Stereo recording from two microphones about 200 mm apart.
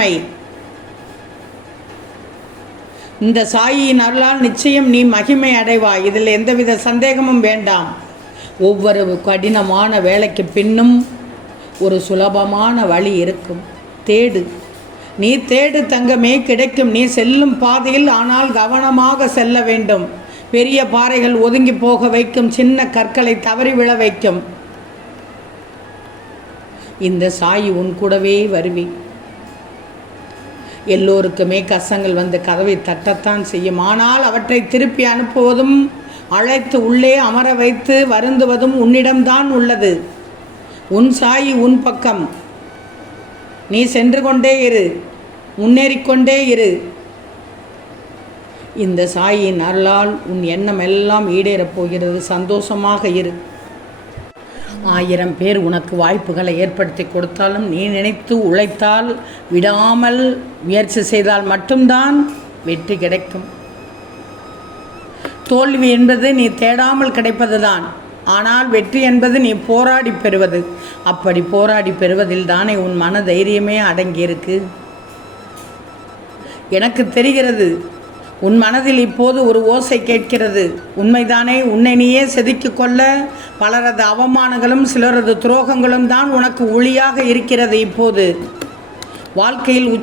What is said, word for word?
இந்த சாயியின் அருளால் நிச்சயம் நீ மகிமை அடைவாய். இதில் எந்தவித சந்தேகமும் வேண்டாம். ஒவ்வொரு கடினமான வேலைக்கு பின்னும் ஒரு சுலபமான வழி இருக்கும். தேடு, நீ தேடு தங்கமே, கிடைக்கும். நீ செல்லும் பாதையில் ஆனால் கவனமாக செல்ல வேண்டும். பெரிய பாறைகள் ஒதுங்கி போக வைக்கும், சின்ன கற்களை தவறி விழ வைக்கும். இந்த சாயி உன் கூடவே வருவி. எல்லோருக்குமே கஷ்டங்கள் வந்து கதவை தட்டத்தான் செய்யும். ஆனால் அவற்றை திருப்பி அனுப்புவதும் அழைத்து உள்ளே அமர வைத்து வருந்துவதும் உன்னிடம்தான் உள்ளது. உன் சாயி உன் பக்கம். நீ சென்று கொண்டே இரு, முன்னேறிக்கொண்டே இரு. இந்த சாயின் அருளால் உன் எண்ணம் எல்லாம் ஈடேறப் போகிறது. சந்தோஷமாக இரு. ஆயிரம் பேர் உனக்கு வாய்ப்புகளை ஏற்படுத்தி கொடுத்தாலும் நீ நினைத்து உழைத்தால், விடாமல் முயற்சி செய்தால் மட்டும்தான் வெற்றி கிடைக்கும். தோல்வி என்பது நீ தேடாமல் கிடைப்பதுதான். ஆனால் வெற்றி என்பது நீ போராடி பெறுவது. அப்படி போராடி பெறுவதில் தானே உன் மன தைரியமே அடங்கியிருக்கு. எனக்கு தெரிகிறது, உன் மனதில் இப்போது ஒரு ஓசை கேட்கிறது. உண்மைதானே? உன்னை நீயே செதுக்கிக் கொள்ள பலரது அவமானங்களும் சிலரது துரோகங்களும் தான் உனக்கு ஒளியாக இருக்கிறது. இப்போது வாழ்க்கையில்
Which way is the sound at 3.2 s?
30° right (ahead or behind).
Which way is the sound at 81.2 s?
90° right.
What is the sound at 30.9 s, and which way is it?
A woman's voice, 30° right (ahead or behind).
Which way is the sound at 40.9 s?
30° right (ahead or behind).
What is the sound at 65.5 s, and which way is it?
A woman's voice, 90° right.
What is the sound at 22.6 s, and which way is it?
A woman's voice, 30° right (ahead or behind).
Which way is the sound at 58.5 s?
90° right.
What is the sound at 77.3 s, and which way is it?
Speech, 90° right.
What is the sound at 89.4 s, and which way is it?
Speech, 90° right.